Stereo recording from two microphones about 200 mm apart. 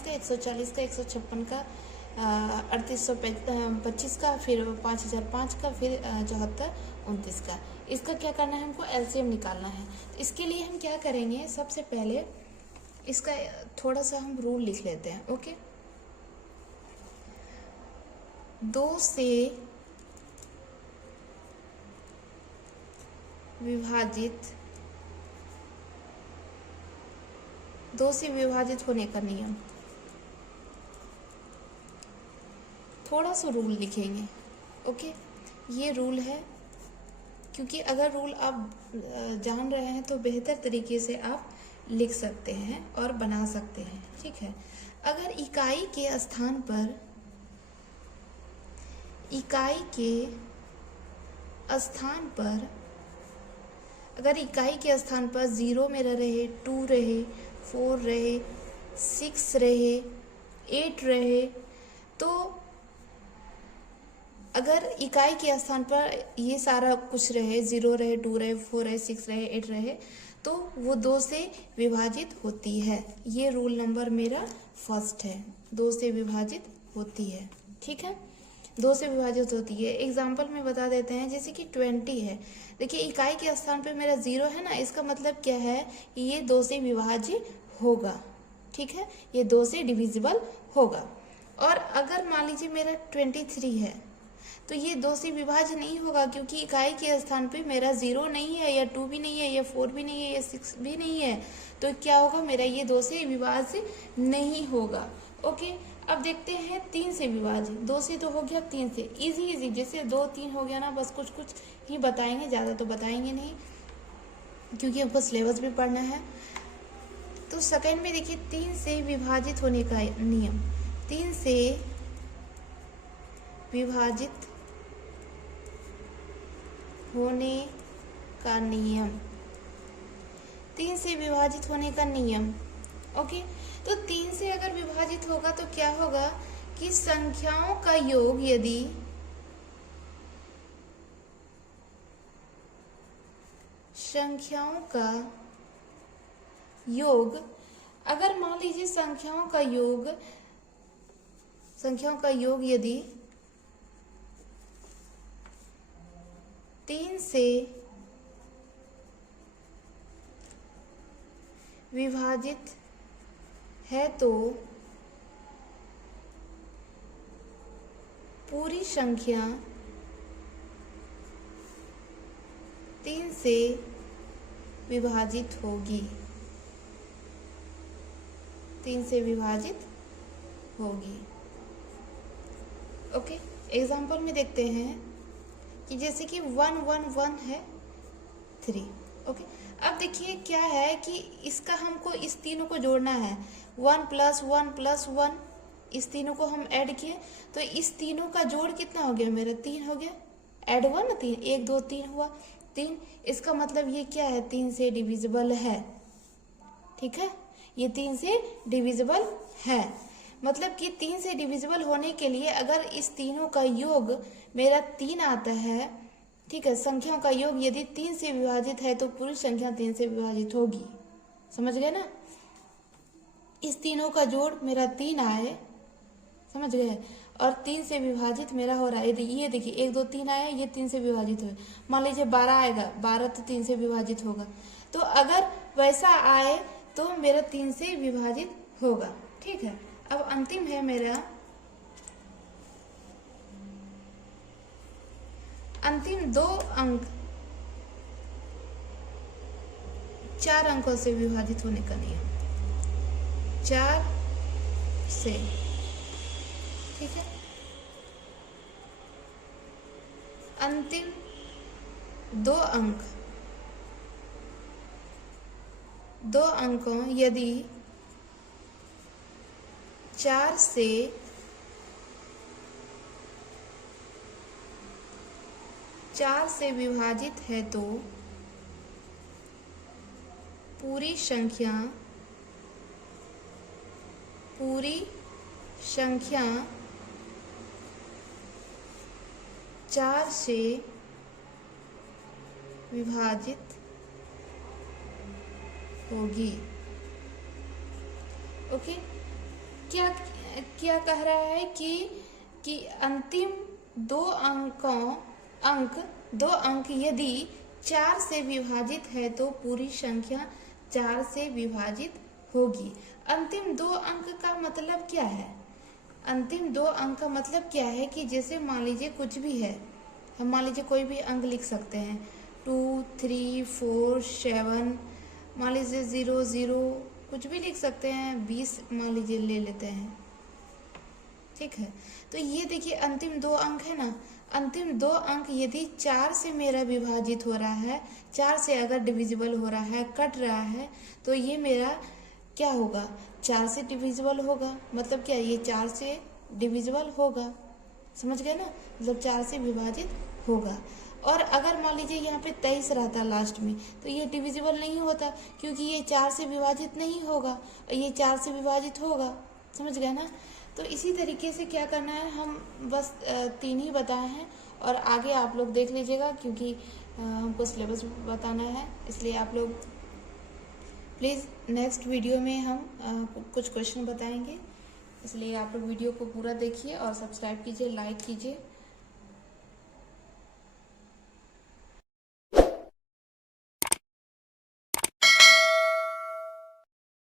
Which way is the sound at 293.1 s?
40° left (ahead or behind).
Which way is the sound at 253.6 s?
35° left (ahead or behind).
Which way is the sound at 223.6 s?
30° left (ahead or behind).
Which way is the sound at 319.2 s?
40° left (ahead or behind).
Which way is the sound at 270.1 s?
40° left (ahead or behind).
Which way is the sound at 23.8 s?
40° left (ahead or behind).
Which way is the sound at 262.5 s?
40° left (ahead or behind).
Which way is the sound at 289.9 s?
40° left (ahead or behind).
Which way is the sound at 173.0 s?
35° left (ahead or behind).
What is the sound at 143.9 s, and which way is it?
A woman's voice, 40° left (ahead or behind).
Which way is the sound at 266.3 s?
40° left (ahead or behind).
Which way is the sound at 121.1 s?
35° left (ahead or behind).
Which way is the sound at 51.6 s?
40° left (ahead or behind).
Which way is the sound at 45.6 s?
40° left (ahead or behind).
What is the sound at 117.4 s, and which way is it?
A woman's voice, 35° left (ahead or behind).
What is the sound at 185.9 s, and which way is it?
A woman's voice, 35° left (ahead or behind).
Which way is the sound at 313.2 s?
35° left (ahead or behind).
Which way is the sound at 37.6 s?
40° left (ahead or behind).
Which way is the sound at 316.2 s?
40° left (ahead or behind).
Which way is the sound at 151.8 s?
40° left (ahead or behind).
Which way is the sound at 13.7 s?
45° left (ahead or behind).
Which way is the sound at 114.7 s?
35° left (ahead or behind).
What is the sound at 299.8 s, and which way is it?
A woman's voice, 30° left (ahead or behind).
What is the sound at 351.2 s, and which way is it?
A woman's voice, 30° left (ahead or behind).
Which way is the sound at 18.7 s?
40° left (ahead or behind).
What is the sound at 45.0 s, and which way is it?
Speech, 35° left (ahead or behind).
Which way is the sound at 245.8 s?
45° left (ahead or behind).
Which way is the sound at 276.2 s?
45° left (ahead or behind).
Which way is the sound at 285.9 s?
40° left (ahead or behind).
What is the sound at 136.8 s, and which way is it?
A woman's voice, 45° left (ahead or behind).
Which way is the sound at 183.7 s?
40° left (ahead or behind).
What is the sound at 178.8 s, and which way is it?
A woman's voice, 35° left (ahead or behind).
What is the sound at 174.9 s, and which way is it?
A woman's voice, 35° left (ahead or behind).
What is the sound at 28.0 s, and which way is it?
Speech, 35° left (ahead or behind).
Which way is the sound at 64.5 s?
35° left (ahead or behind).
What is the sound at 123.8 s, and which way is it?
A woman's voice, 40° left (ahead or behind).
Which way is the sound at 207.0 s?
35° left (ahead or behind).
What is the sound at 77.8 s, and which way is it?
A woman's voice, 30° left (ahead or behind).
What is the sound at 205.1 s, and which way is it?
Speech, 35° left (ahead or behind).